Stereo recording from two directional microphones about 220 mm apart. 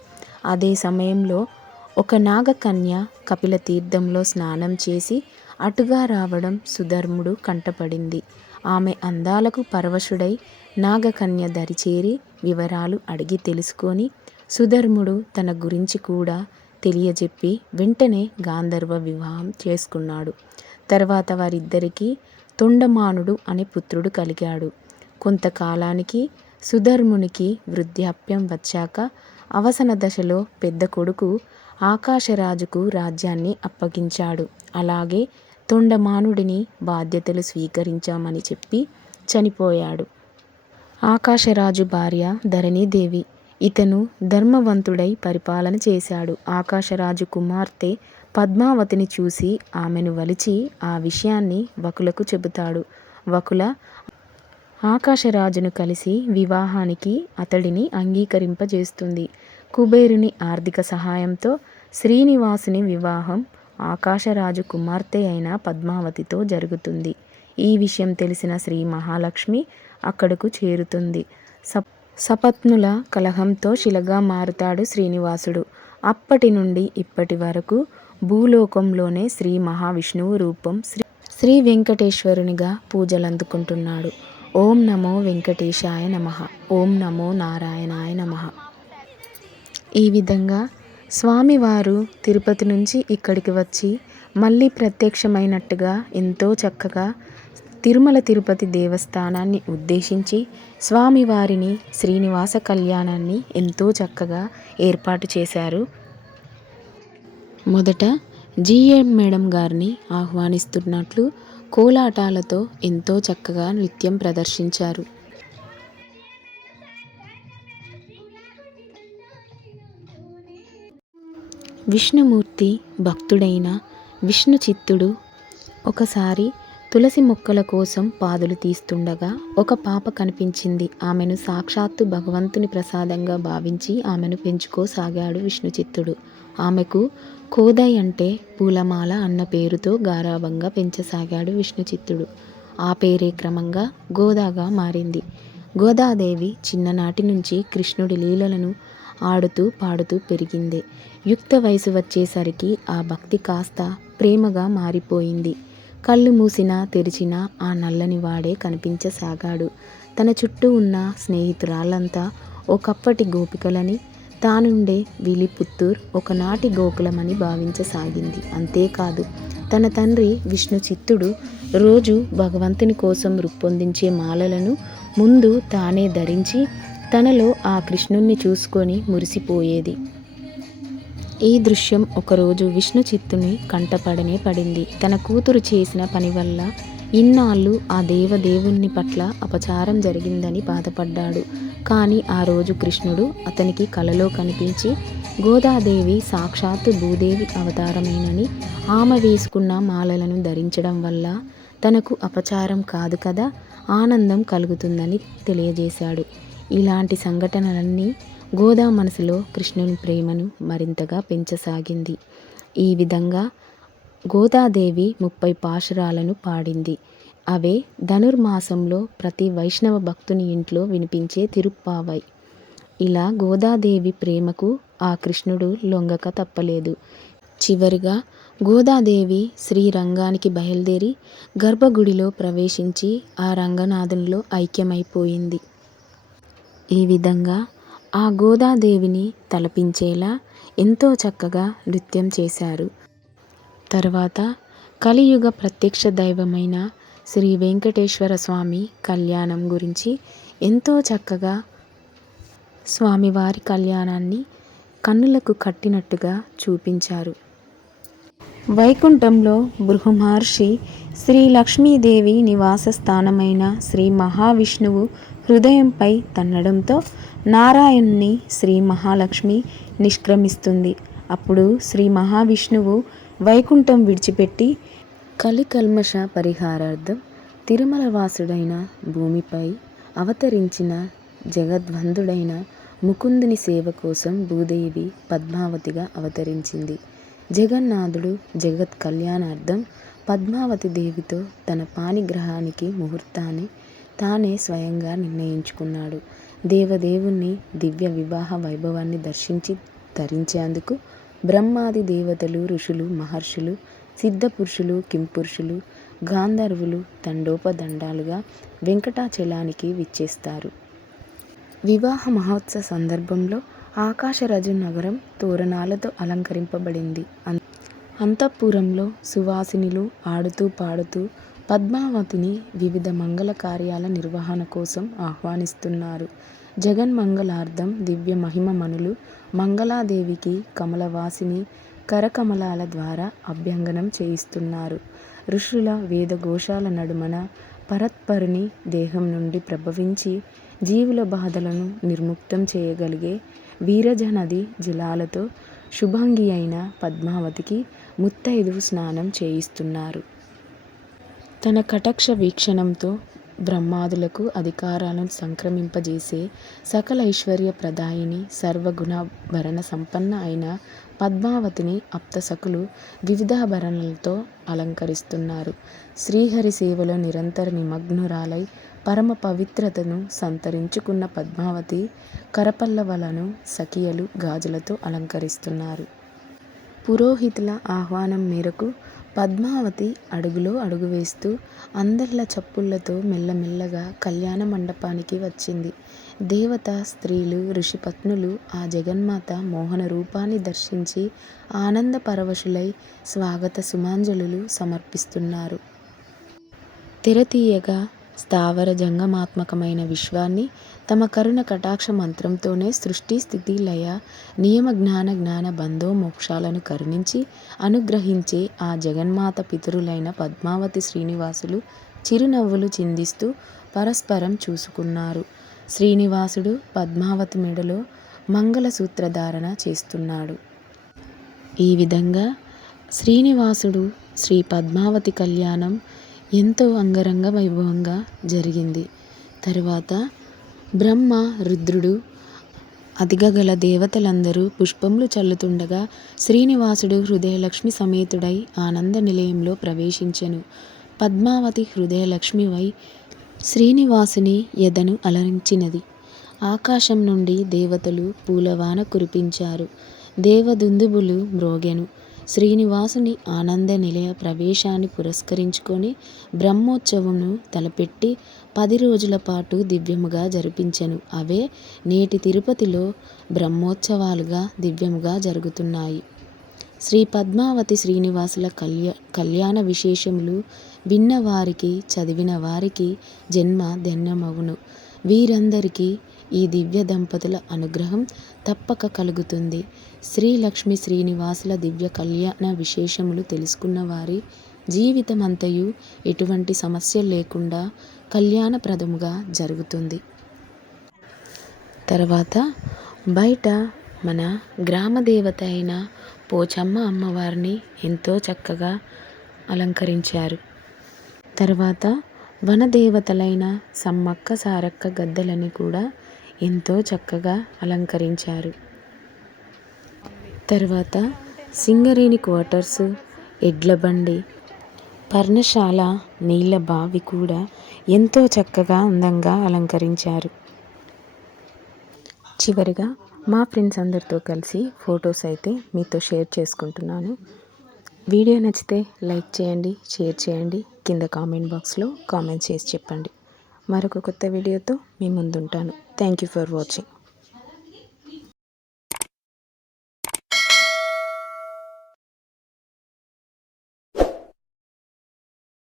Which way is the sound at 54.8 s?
20° left (ahead or behind).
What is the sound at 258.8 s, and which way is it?
A woman's voice, 20° left (ahead or behind).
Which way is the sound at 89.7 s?
20° left (ahead or behind).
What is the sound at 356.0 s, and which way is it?
Speech, 20° left (ahead or behind).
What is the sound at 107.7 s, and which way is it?
A woman's voice, 25° left (ahead or behind).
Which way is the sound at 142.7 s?
15° left (ahead or behind).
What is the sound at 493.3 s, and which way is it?
Speech, 20° left (ahead or behind).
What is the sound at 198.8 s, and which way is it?
Speech, 20° left (ahead or behind).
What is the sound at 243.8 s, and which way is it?
A woman's voice, 25° left (ahead or behind).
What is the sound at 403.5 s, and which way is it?
A woman's voice, 20° left (ahead or behind).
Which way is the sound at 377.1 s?
20° left (ahead or behind).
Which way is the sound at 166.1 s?
10° left (ahead or behind).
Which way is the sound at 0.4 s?
15° left (ahead or behind).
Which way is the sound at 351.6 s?
25° left (ahead or behind).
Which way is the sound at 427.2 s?
25° left (ahead or behind).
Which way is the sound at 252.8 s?
20° left (ahead or behind).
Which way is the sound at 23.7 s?
25° left (ahead or behind).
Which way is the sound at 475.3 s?
20° left (ahead or behind).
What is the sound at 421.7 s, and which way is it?
A woman's voice, 25° left (ahead or behind).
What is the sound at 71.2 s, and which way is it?
A woman's voice, 10° left (ahead or behind).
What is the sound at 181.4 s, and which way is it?
Speech, 20° left (ahead or behind).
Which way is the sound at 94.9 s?
10° left (ahead or behind).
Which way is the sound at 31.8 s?
20° left (ahead or behind).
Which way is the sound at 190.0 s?
5° left (ahead or behind).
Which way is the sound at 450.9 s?
25° left (ahead or behind).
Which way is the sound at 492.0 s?
30° left (ahead or behind).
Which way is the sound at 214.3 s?
15° left (ahead or behind).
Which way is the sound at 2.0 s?
25° left (ahead or behind).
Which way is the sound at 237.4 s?
25° left (ahead or behind).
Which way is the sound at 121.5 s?
25° left (ahead or behind).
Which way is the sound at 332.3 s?
10° left (ahead or behind).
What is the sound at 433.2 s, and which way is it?
A woman's voice, 30° left (ahead or behind).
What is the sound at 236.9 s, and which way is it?
A woman's voice, 25° left (ahead or behind).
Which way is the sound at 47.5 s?
15° left (ahead or behind).